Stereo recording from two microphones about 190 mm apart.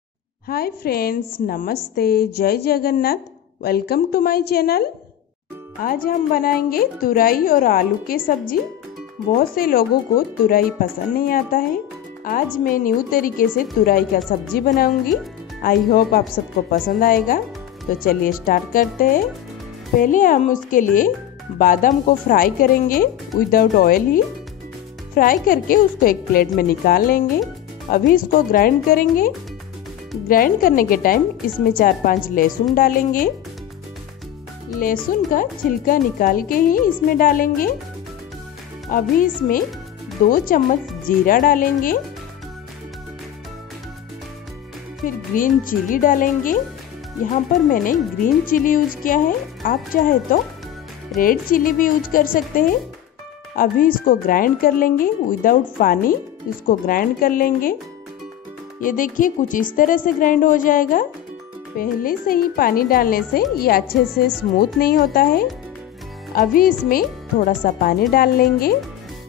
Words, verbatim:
Hi friends, नमस्ते, जय Jagannath. Welcome to my channel. आज हम बनाएंगे तुरई और आलू की सब्जी। बहुत से लोगों को तुरई पसंद नहीं आता है। आज मैं न्यू तरीके से तुरई का सब्जी बनाऊंगी। आई होप आप सबको पसंद आएगा। तो चलिए स्टार्ट करते हैं। पहले हम उसके लिए बादाम को फ्राई करेंगे विदाउट ऑयल ही। फ्राई करके उसको एक प्लेट में निकाल लेंगे। अभी इसको ग्राइंड करेंगे। ग्राइंड करने के टाइम इसमें चार पांच लहसुन डालेंगे। लहसुन का छिलका निकाल के ही इसमें डालेंगे। अभी इसमें दो चम्मच जीरा डालेंगे। फिर ग्रीन चिली डालेंगे। यहाँ पर मैंने ग्रीन चिली यूज किया है, आप चाहे तो रेड चिली भी यूज कर सकते हैं। अभी इसको ग्राइंड कर लेंगे विदाउट पानी। इसको ग्राइंड कर लेंगे। ये देखिए कुछ इस तरह से ग्राइंड हो जाएगा। पहले से ही पानी डालने से ये अच्छे से स्मूथ नहीं होता है। अभी इसमें थोड़ा सा पानी डाल लेंगे।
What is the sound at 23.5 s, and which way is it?
A woman's voice, 50° left (ahead or behind).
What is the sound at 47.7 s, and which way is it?
Speech, 45° left (ahead or behind).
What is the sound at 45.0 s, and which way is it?
A woman's voice, 45° left (ahead or behind).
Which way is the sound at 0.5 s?
55° left (ahead or behind).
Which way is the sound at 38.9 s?
45° left (ahead or behind).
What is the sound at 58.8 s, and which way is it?
Speech, 45° left (ahead or behind).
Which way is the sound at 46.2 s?
45° left (ahead or behind).